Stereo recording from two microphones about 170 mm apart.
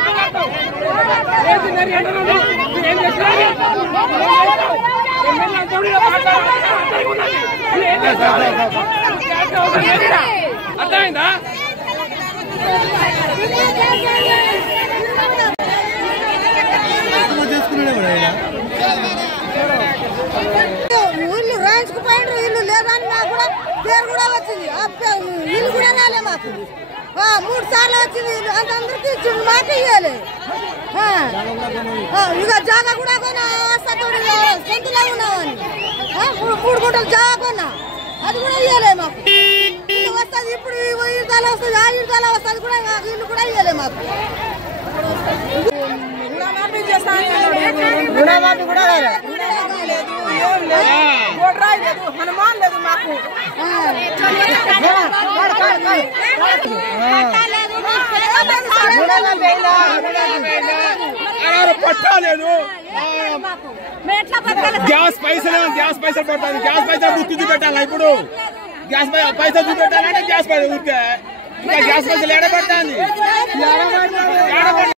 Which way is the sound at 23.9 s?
20° right (ahead or behind).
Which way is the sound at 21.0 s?
20° right (ahead or behind).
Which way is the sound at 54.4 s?
90° right.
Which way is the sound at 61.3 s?
85° right.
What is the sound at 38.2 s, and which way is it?
Speech, 25° right (ahead or behind).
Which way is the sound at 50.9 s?
90° right.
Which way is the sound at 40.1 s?
20° right (ahead or behind).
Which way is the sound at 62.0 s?
70° right (ahead or behind).